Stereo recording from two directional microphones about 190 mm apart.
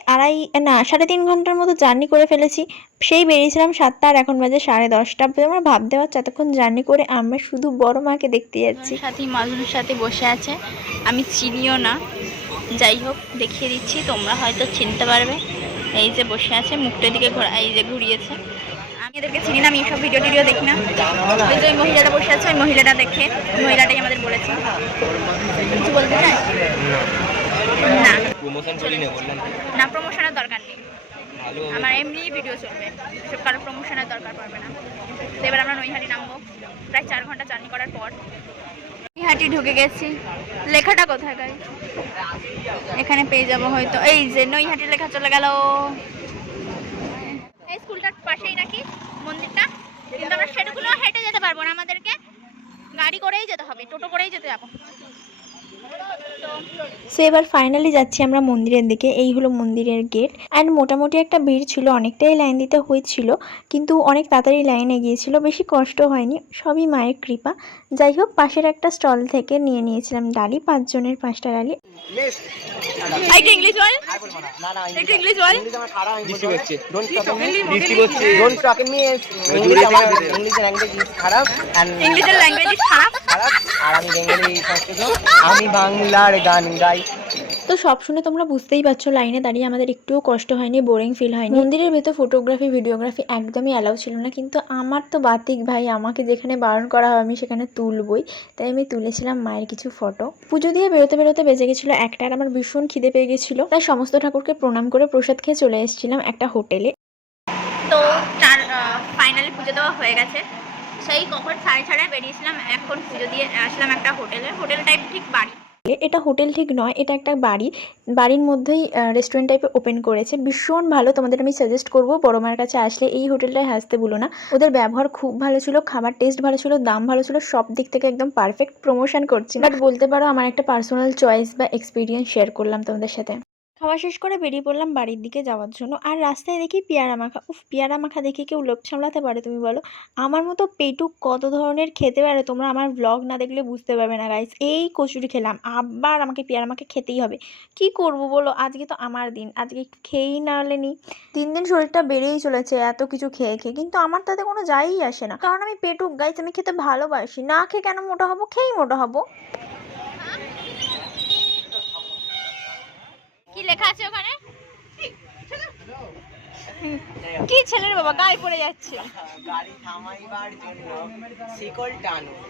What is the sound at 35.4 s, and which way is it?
Speech, 10° left (ahead or behind).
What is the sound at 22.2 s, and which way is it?
A woman's voice, centre (ahead or behind).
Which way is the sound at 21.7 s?
25° right (ahead or behind).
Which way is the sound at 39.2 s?
40° right (ahead or behind).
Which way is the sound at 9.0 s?
15° left (ahead or behind).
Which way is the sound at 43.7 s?
30° right (ahead or behind).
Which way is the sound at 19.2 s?
Centre (ahead or behind).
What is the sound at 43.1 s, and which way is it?
A woman's voice, 20° right (ahead or behind).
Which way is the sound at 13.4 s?
20° left (ahead or behind).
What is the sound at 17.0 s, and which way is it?
Speech, 20° left (ahead or behind).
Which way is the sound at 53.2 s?
35° right (ahead or behind).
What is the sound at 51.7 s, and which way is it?
A woman's voice, 20° right (ahead or behind).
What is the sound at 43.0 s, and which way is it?
A woman's voice, 25° right (ahead or behind).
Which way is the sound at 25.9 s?
15° right (ahead or behind).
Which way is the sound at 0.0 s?
35° left (ahead or behind).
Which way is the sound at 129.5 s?
20° left (ahead or behind).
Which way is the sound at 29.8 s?
5° left (ahead or behind).